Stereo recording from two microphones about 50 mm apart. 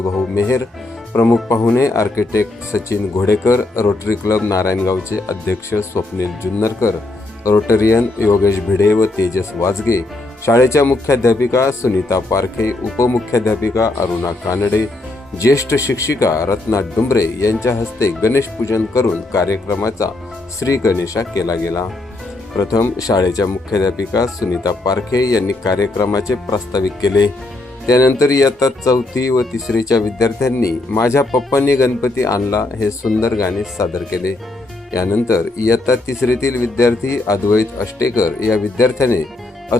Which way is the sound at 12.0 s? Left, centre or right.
Left.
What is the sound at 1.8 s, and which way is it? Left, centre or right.
Speech, left.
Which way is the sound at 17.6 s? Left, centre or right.
Left.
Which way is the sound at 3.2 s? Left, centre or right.
Left.